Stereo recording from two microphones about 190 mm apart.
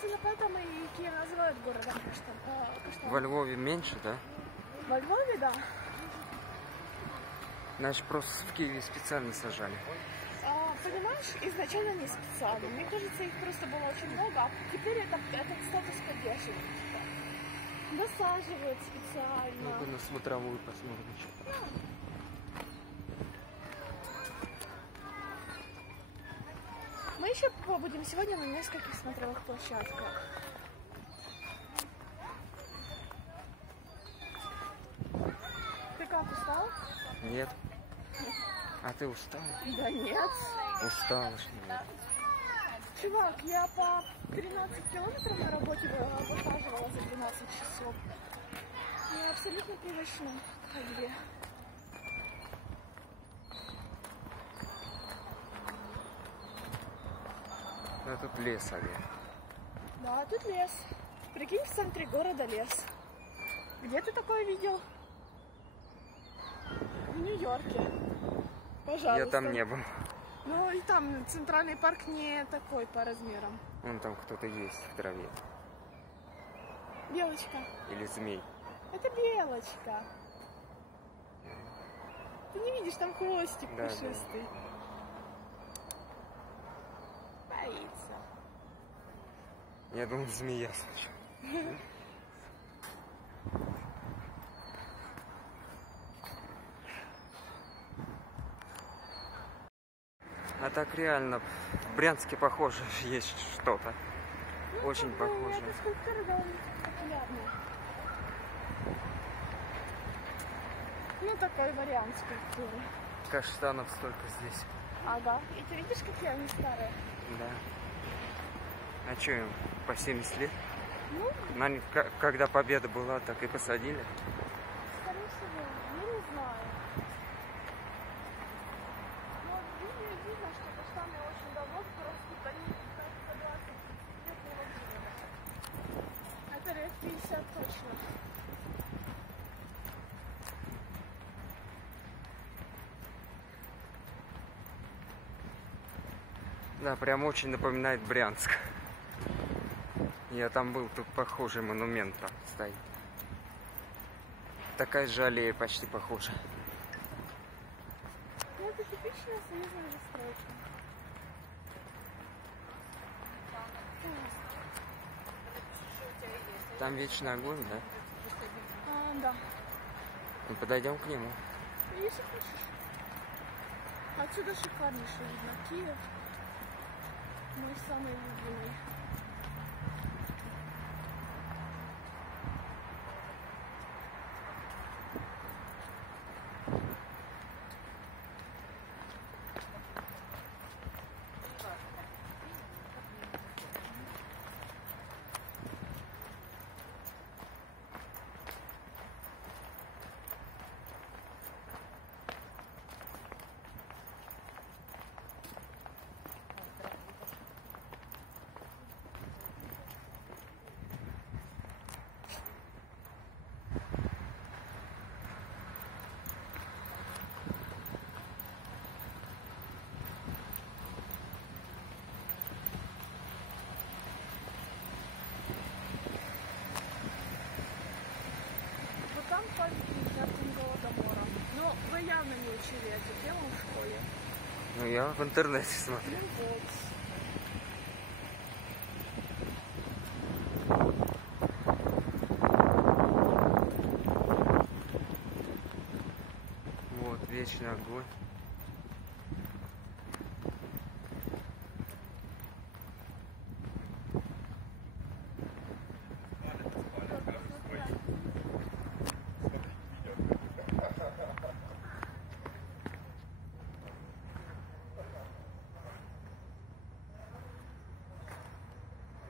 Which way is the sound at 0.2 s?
60° left (ahead or behind).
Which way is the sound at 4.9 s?
55° left (ahead or behind).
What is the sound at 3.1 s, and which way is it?
Speech, 15° right (ahead or behind).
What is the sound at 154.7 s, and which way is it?
Speech, 20° right (ahead or behind).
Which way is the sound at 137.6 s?
45° right (ahead or behind).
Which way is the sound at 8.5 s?
25° left (ahead or behind).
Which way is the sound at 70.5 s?
55° left (ahead or behind).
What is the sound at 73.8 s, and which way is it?
Speech, 15° right (ahead or behind).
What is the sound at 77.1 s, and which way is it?
Speech, 60° left (ahead or behind).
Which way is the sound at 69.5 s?
5° right (ahead or behind).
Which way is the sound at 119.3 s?
5° left (ahead or behind).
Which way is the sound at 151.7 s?
5° right (ahead or behind).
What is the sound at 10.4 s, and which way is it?
Speech, 50° left (ahead or behind).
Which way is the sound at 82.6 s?
55° left (ahead or behind).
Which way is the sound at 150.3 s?
15° left (ahead or behind).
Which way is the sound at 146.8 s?
10° left (ahead or behind).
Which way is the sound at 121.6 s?
Centre (ahead or behind).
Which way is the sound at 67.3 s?
25° left (ahead or behind).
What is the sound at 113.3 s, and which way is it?
Speech, 10° right (ahead or behind).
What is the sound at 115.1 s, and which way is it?
Speech, 20° left (ahead or behind).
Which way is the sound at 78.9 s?
60° left (ahead or behind).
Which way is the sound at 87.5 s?
55° left (ahead or behind).